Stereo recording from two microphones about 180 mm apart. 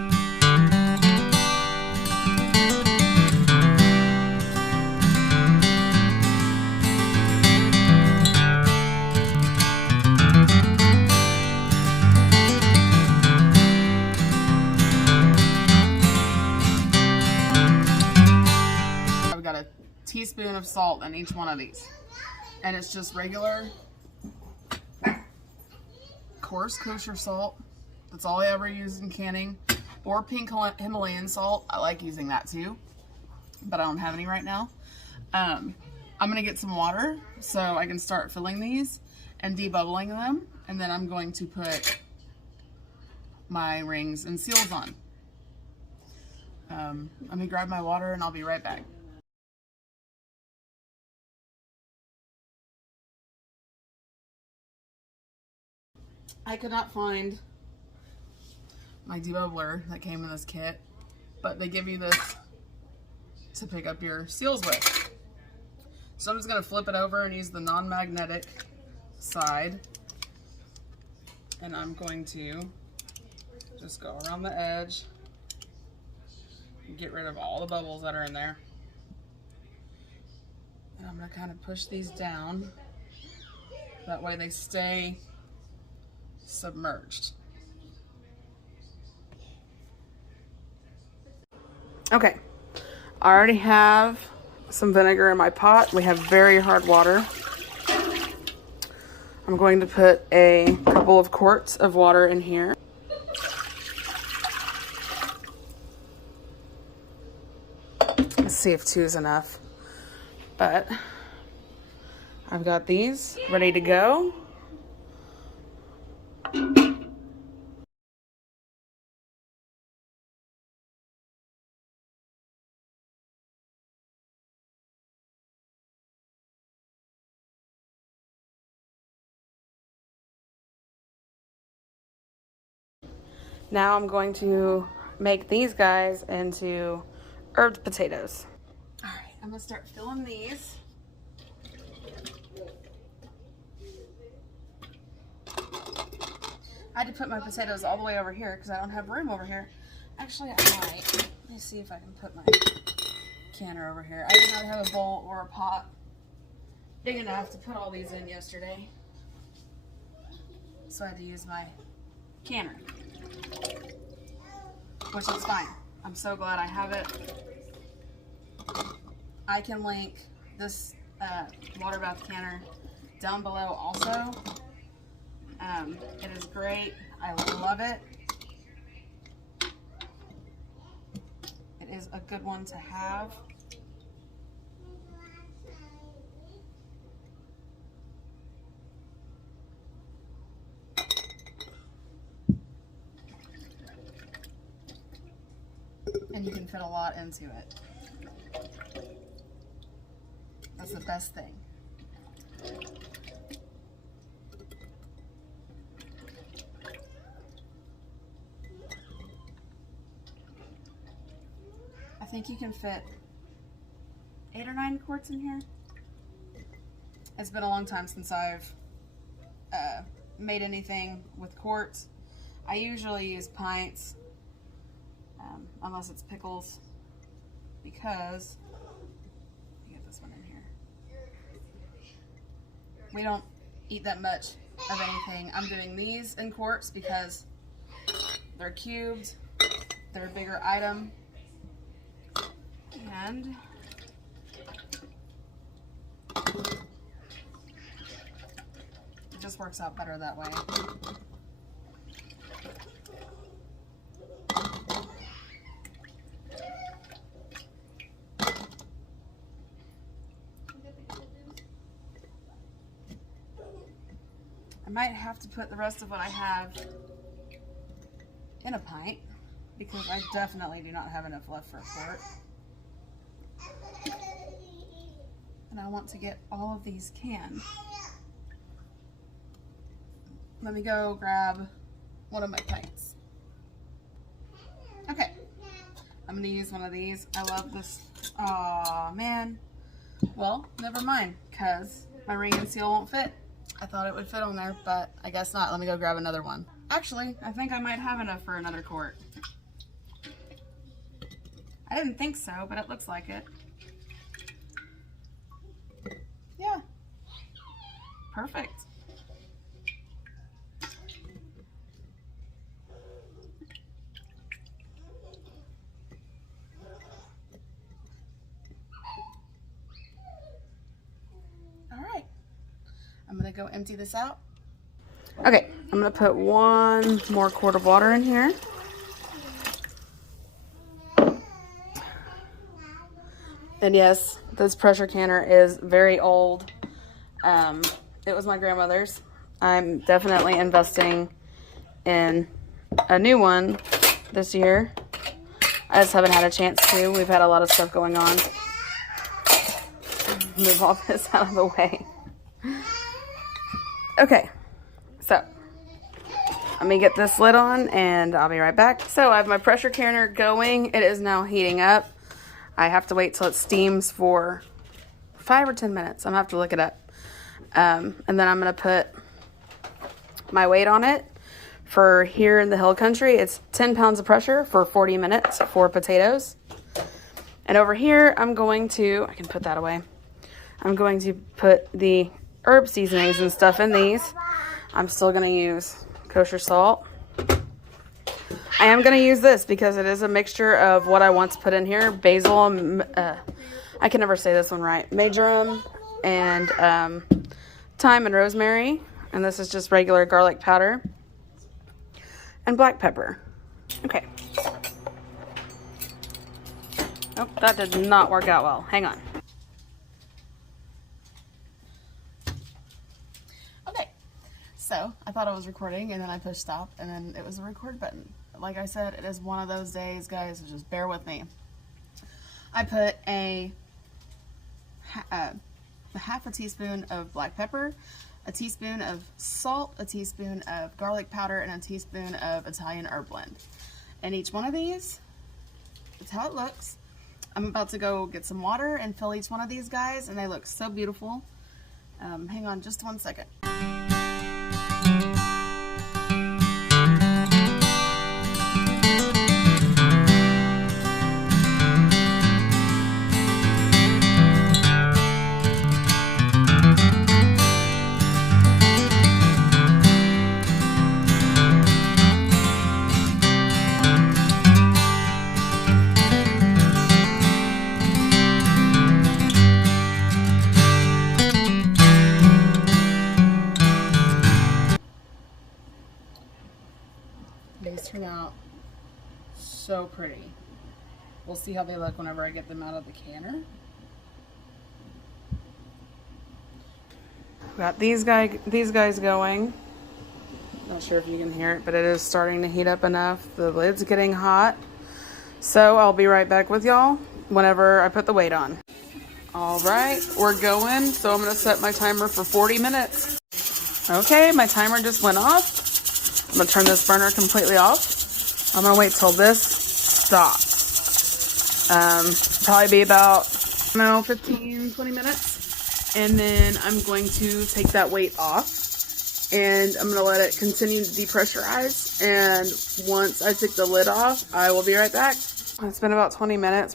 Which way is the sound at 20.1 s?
15° right (ahead or behind).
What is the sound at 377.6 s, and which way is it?
A woman's voice, centre (ahead or behind).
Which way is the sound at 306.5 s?
15° right (ahead or behind).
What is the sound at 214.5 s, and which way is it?
Speech, 15° right (ahead or behind).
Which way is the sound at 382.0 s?
5° left (ahead or behind).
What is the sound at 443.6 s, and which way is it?
Music, centre (ahead or behind).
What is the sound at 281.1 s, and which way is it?
Speech, 20° right (ahead or behind).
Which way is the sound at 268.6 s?
15° right (ahead or behind).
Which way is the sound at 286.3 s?
20° right (ahead or behind).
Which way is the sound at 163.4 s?
5° left (ahead or behind).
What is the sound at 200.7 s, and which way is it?
Speech, 15° right (ahead or behind).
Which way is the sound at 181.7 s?
15° right (ahead or behind).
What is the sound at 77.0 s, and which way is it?
Speech, 25° right (ahead or behind).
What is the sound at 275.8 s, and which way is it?
Speech, 20° right (ahead or behind).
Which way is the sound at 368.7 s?
20° right (ahead or behind).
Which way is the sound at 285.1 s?
20° right (ahead or behind).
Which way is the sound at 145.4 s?
5° right (ahead or behind).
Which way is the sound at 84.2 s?
30° right (ahead or behind).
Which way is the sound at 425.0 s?
15° right (ahead or behind).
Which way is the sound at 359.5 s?
10° left (ahead or behind).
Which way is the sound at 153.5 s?
20° right (ahead or behind).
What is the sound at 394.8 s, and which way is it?
Speech, 15° right (ahead or behind).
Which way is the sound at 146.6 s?
20° right (ahead or behind).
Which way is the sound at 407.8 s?
5° left (ahead or behind).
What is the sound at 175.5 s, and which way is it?
Speech, 10° right (ahead or behind).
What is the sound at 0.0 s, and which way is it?
Music, centre (ahead or behind).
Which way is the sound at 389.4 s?
Centre (ahead or behind).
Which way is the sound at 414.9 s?
20° right (ahead or behind).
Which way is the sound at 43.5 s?
15° right (ahead or behind).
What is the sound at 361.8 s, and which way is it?
A woman's voice, 15° right (ahead or behind).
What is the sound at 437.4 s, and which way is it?
Speech, 15° right (ahead or behind).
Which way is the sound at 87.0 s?
25° right (ahead or behind).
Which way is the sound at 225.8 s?
15° right (ahead or behind).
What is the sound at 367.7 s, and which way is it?
A woman's voice, centre (ahead or behind).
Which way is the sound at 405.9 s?
15° left (ahead or behind).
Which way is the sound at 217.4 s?
20° right (ahead or behind).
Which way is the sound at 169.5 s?
20° right (ahead or behind).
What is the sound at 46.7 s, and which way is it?
A woman's voice, 10° right (ahead or behind).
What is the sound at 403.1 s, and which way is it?
Speech, 10° right (ahead or behind).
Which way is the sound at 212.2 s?
15° right (ahead or behind).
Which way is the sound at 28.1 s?
15° right (ahead or behind).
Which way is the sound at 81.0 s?
30° right (ahead or behind).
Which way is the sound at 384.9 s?
15° right (ahead or behind).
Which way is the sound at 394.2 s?
25° right (ahead or behind).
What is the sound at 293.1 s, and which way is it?
Speech, 20° right (ahead or behind).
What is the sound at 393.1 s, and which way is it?
Speech, 25° right (ahead or behind).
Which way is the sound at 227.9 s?
15° right (ahead or behind).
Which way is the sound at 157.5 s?
15° right (ahead or behind).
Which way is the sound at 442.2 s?
15° right (ahead or behind).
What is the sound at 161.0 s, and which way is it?
A woman's voice, 15° right (ahead or behind).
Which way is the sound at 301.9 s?
15° right (ahead or behind).